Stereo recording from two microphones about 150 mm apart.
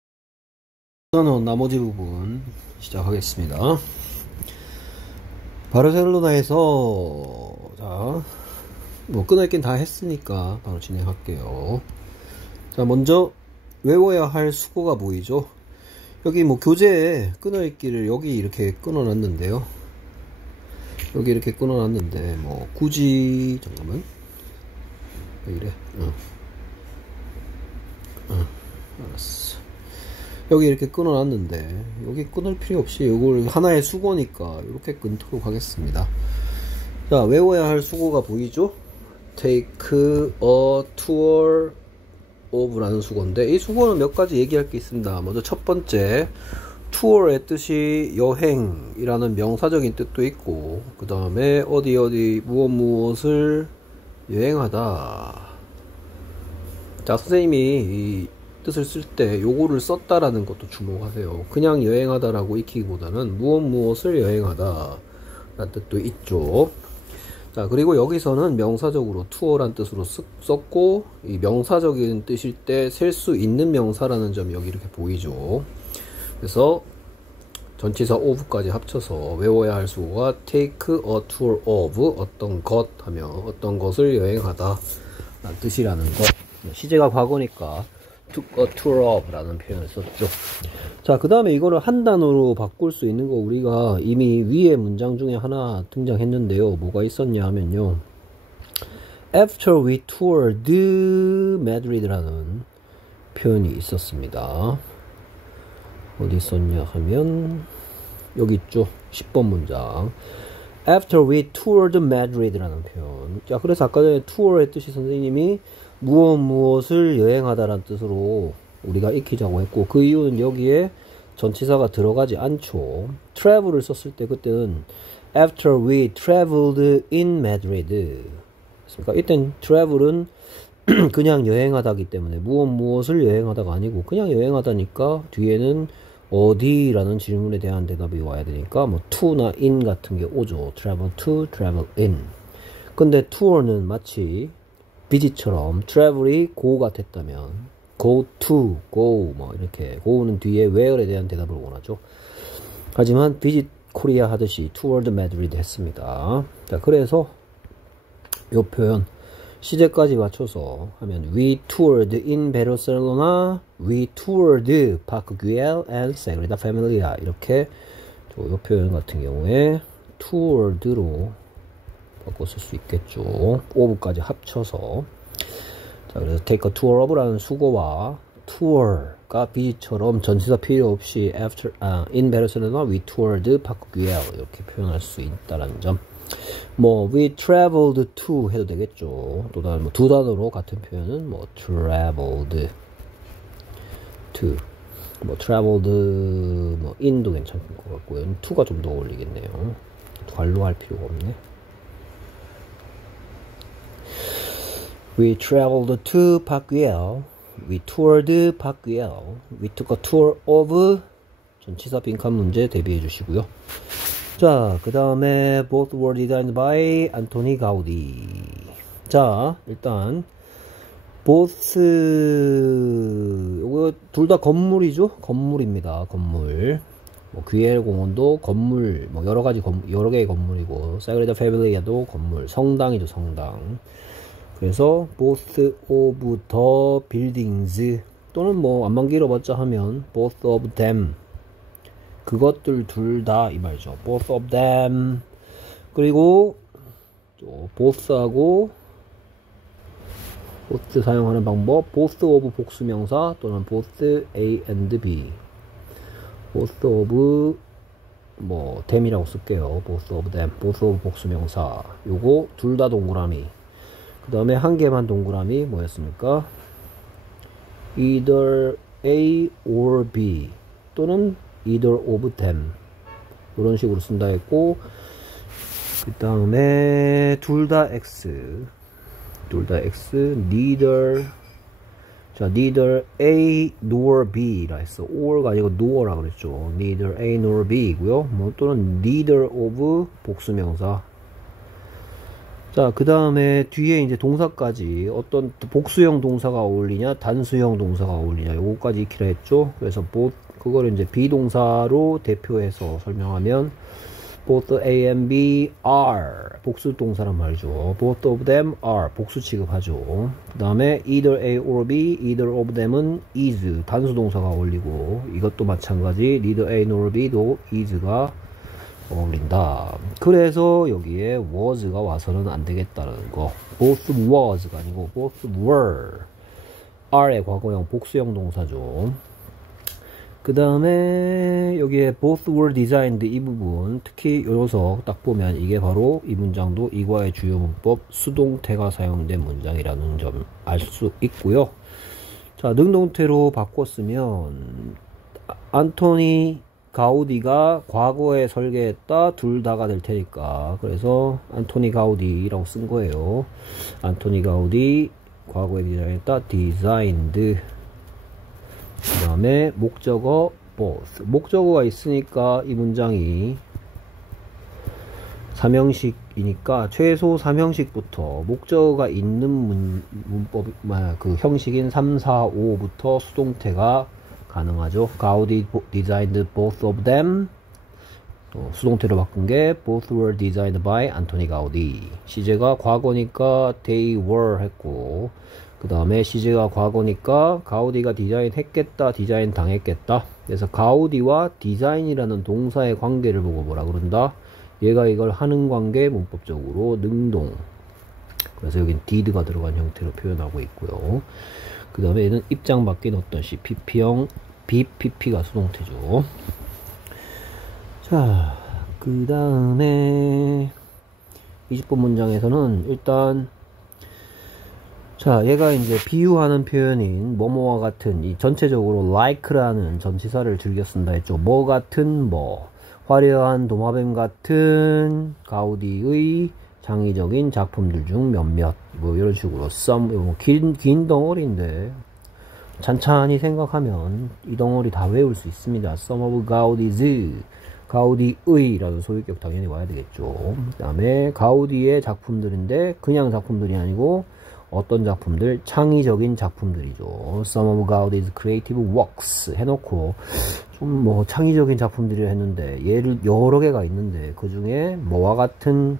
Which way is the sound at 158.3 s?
30° right (ahead or behind).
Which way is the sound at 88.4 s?
10° left (ahead or behind).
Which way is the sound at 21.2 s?
25° right (ahead or behind).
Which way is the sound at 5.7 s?
25° right (ahead or behind).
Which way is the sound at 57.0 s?
5° left (ahead or behind).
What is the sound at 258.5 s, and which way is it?
Speech, 40° right (ahead or behind).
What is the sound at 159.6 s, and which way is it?
Speech, 35° right (ahead or behind).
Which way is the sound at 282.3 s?
25° right (ahead or behind).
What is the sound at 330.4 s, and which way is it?
Speech, 35° right (ahead or behind).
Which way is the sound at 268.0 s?
35° right (ahead or behind).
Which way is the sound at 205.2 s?
40° right (ahead or behind).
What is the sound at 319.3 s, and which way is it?
Speech, 30° right (ahead or behind).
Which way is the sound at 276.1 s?
25° right (ahead or behind).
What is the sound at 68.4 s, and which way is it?
Speech, centre (ahead or behind).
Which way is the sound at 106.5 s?
40° right (ahead or behind).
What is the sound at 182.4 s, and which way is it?
Speech, 30° right (ahead or behind).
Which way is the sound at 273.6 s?
30° right (ahead or behind).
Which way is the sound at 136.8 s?
35° right (ahead or behind).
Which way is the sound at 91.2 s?
35° right (ahead or behind).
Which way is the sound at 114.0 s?
35° right (ahead or behind).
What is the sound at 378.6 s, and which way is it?
Speech, 25° right (ahead or behind).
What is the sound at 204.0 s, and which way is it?
Snort, 35° right (ahead or behind).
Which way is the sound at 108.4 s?
35° right (ahead or behind).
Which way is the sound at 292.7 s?
25° right (ahead or behind).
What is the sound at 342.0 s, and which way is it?
Speech, 35° right (ahead or behind).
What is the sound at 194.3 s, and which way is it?
Speech, 35° right (ahead or behind).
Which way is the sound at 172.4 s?
35° right (ahead or behind).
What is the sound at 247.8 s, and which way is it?
Speech, 40° right (ahead or behind).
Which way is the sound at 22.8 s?
20° right (ahead or behind).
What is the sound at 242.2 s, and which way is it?
Speech, 45° right (ahead or behind).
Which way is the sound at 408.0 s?
40° right (ahead or behind).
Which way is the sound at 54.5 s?
10° right (ahead or behind).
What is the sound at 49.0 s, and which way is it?
Speech, centre (ahead or behind).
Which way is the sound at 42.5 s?
Centre (ahead or behind).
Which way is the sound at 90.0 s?
30° right (ahead or behind).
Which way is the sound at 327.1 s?
35° right (ahead or behind).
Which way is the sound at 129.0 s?
35° right (ahead or behind).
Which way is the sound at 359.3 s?
25° right (ahead or behind).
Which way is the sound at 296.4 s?
25° right (ahead or behind).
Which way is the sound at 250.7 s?
40° right (ahead or behind).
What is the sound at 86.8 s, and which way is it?
Speech, 10° right (ahead or behind).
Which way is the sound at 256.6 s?
30° right (ahead or behind).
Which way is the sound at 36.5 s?
20° right (ahead or behind).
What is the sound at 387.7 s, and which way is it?
Speech, 25° right (ahead or behind).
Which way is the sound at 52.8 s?
15° right (ahead or behind).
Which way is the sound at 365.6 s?
25° right (ahead or behind).